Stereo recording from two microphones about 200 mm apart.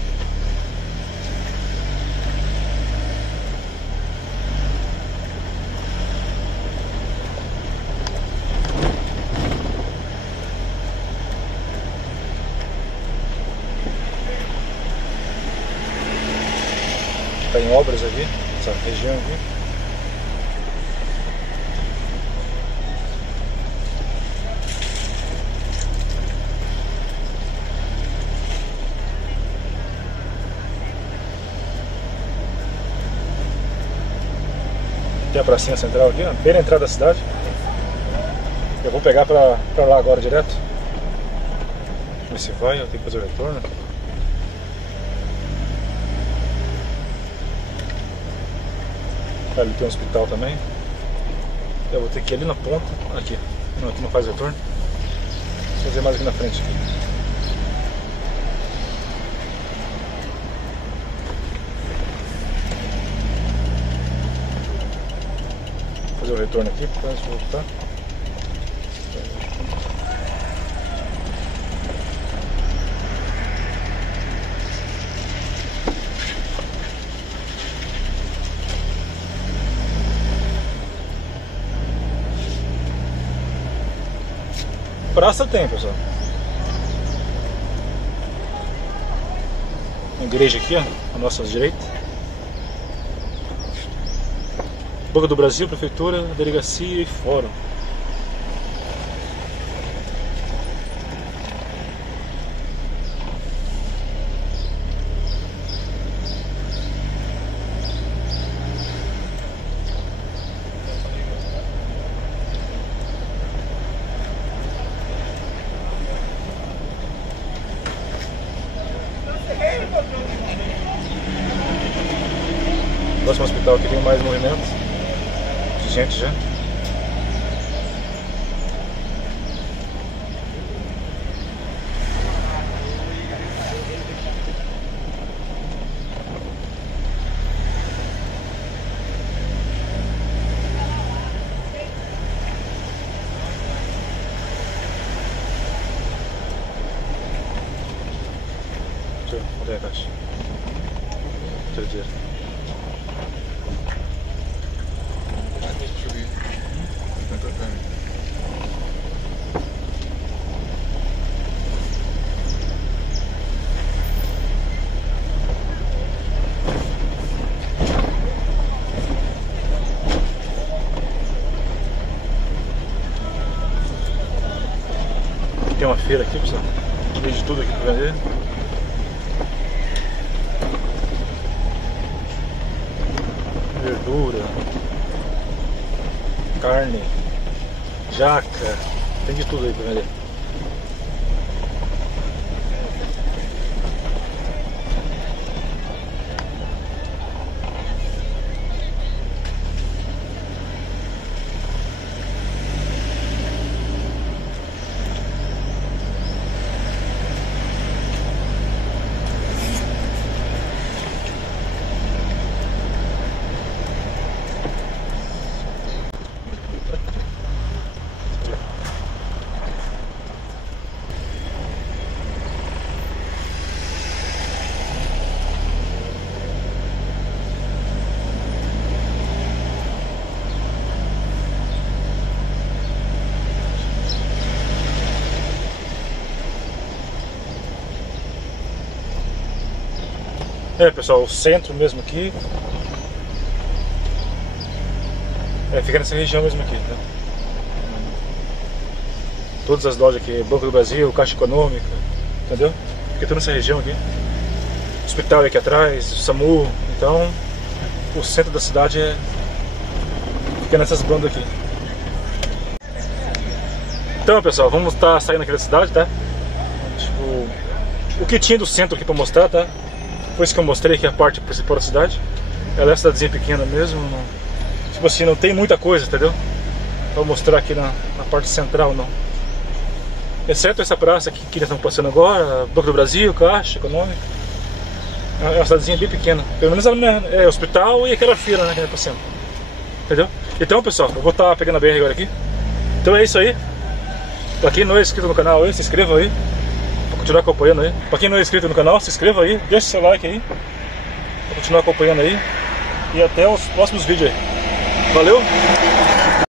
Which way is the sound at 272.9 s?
15° right (ahead or behind).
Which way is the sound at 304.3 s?
50° right (ahead or behind).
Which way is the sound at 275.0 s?
30° right (ahead or behind).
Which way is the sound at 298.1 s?
30° right (ahead or behind).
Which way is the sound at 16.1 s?
50° right (ahead or behind).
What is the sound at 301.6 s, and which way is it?
Speech, 40° right (ahead or behind).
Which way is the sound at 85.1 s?
25° right (ahead or behind).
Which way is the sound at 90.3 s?
30° right (ahead or behind).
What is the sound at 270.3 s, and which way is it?
Speech, 20° right (ahead or behind).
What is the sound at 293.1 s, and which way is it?
Speech, 15° right (ahead or behind).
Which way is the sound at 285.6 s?
25° right (ahead or behind).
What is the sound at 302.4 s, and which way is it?
Speech, 50° right (ahead or behind).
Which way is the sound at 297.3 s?
15° right (ahead or behind).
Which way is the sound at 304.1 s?
30° right (ahead or behind).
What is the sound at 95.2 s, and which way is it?
Speech, 30° right (ahead or behind).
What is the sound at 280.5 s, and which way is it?
Speech, 25° right (ahead or behind).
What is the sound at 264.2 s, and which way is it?
Speech, 20° right (ahead or behind).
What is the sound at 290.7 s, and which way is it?
Speech, 25° right (ahead or behind).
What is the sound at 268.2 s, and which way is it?
Speech, 25° right (ahead or behind).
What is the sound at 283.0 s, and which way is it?
Speech, 25° right (ahead or behind).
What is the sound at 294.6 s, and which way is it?
Speech, 20° right (ahead or behind).